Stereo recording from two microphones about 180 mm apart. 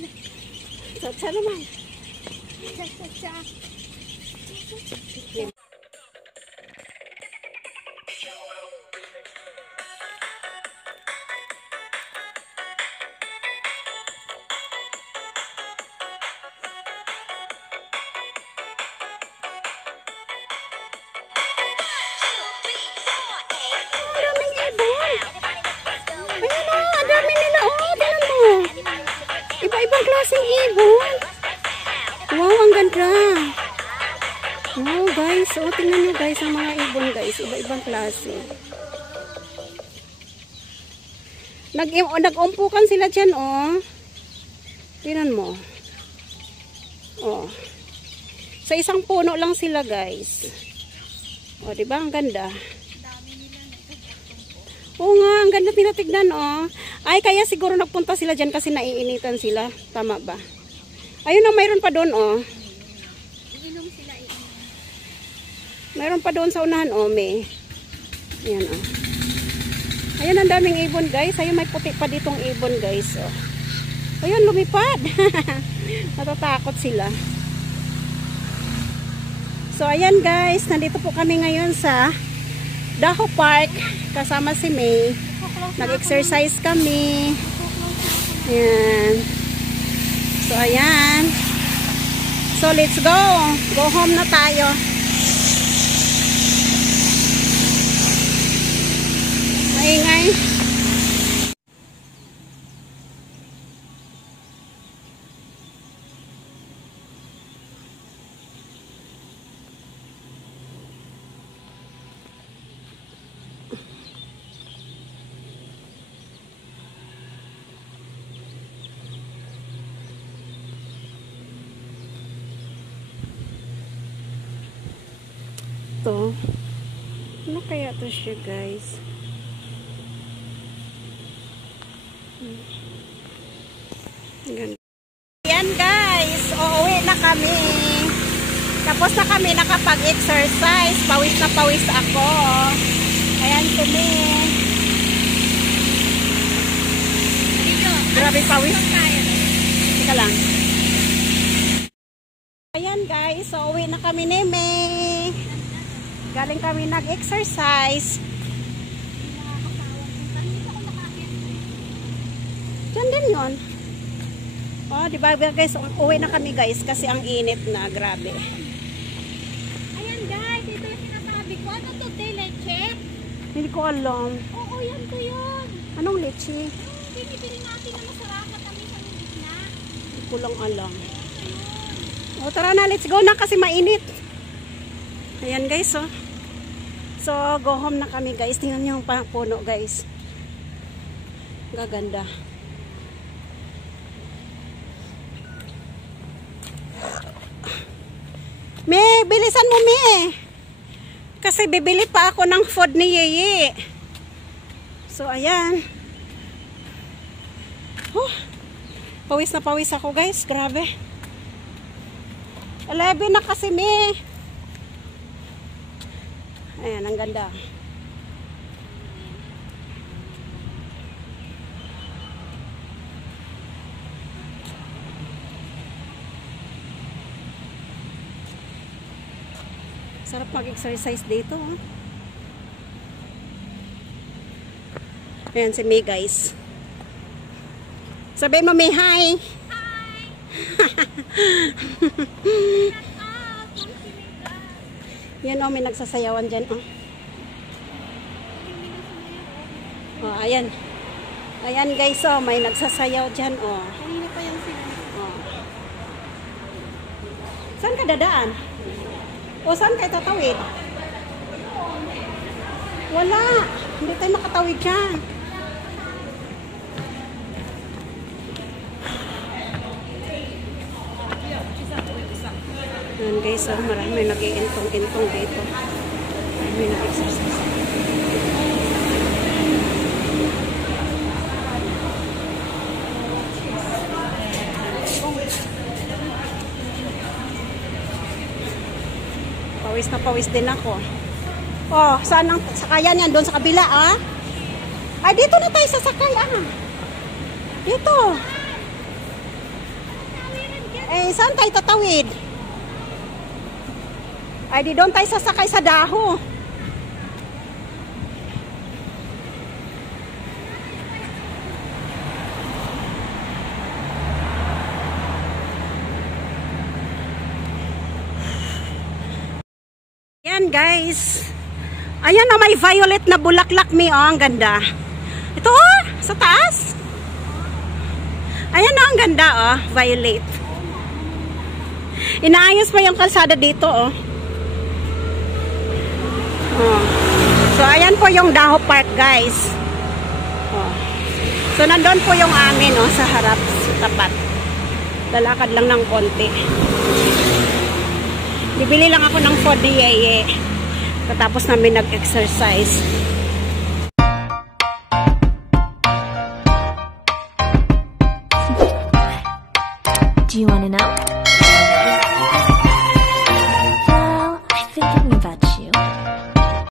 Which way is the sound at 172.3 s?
20° right (ahead or behind).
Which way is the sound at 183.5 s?
15° left (ahead or behind).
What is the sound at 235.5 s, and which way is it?
A woman's voice, 25° left (ahead or behind).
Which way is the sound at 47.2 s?
Centre (ahead or behind).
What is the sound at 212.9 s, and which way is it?
Speech, 30° right (ahead or behind).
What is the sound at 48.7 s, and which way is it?
Speech, 5° right (ahead or behind).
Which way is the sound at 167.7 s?
25° left (ahead or behind).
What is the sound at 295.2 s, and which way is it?
A woman's voice, 20° left (ahead or behind).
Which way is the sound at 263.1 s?
30° left (ahead or behind).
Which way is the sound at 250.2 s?
35° left (ahead or behind).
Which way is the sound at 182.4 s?
15° left (ahead or behind).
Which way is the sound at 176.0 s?
15° left (ahead or behind).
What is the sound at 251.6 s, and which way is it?
A woman's voice, 20° left (ahead or behind).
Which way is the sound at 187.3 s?
15° left (ahead or behind).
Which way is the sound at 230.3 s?
50° left (ahead or behind).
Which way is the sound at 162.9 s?
25° left (ahead or behind).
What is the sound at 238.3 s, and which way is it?
A woman's voice, 20° left (ahead or behind).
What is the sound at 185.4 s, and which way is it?
Speech, 10° right (ahead or behind).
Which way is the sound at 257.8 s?
40° left (ahead or behind).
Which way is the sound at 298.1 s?
15° left (ahead or behind).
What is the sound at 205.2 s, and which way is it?
A child's voice, 15° left (ahead or behind).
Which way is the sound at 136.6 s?
10° left (ahead or behind).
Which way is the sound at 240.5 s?
20° left (ahead or behind).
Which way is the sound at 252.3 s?
20° left (ahead or behind).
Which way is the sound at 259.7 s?
35° left (ahead or behind).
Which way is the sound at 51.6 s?
5° right (ahead or behind).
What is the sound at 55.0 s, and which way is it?
Speech, 10° right (ahead or behind).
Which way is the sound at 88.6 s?
Centre (ahead or behind).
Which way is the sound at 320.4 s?
10° right (ahead or behind).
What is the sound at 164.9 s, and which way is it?
Speech, 40° left (ahead or behind).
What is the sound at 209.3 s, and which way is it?
Speech, 35° right (ahead or behind).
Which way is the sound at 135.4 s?
5° right (ahead or behind).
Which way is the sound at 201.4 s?
10° right (ahead or behind).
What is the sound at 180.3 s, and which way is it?
Speech, 35° left (ahead or behind).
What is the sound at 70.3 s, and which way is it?
Speech, 5° right (ahead or behind).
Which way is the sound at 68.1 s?
55° left (ahead or behind).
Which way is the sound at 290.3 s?
10° left (ahead or behind).